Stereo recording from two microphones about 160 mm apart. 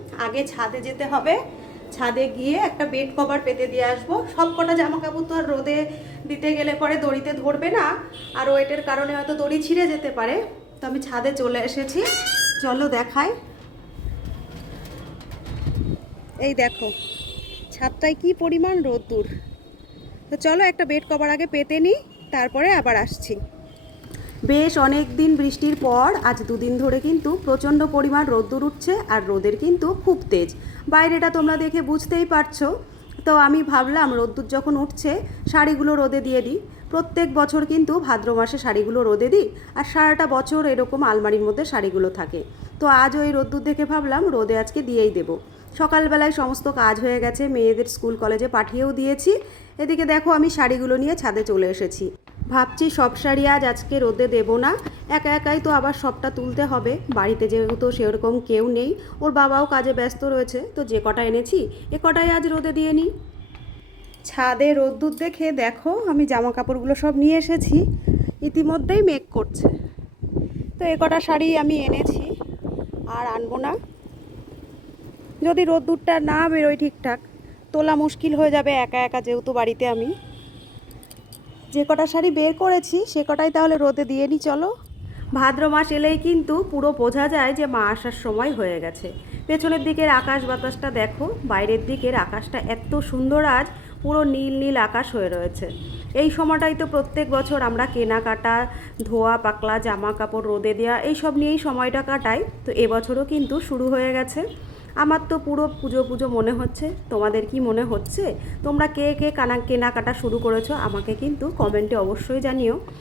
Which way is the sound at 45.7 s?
30° left (ahead or behind).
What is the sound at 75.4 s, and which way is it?
Speech, 10° right (ahead or behind).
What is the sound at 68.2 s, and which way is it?
Speech, 20° right (ahead or behind).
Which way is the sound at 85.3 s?
15° left (ahead or behind).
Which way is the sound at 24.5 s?
30° left (ahead or behind).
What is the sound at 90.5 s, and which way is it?
A man's voice, 10° left (ahead or behind).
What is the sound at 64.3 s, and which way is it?
Speech, 5° right (ahead or behind).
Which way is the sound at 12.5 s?
15° left (ahead or behind).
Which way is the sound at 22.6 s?
60° left (ahead or behind).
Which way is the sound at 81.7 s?
15° left (ahead or behind).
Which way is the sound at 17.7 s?
65° left (ahead or behind).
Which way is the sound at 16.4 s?
80° left.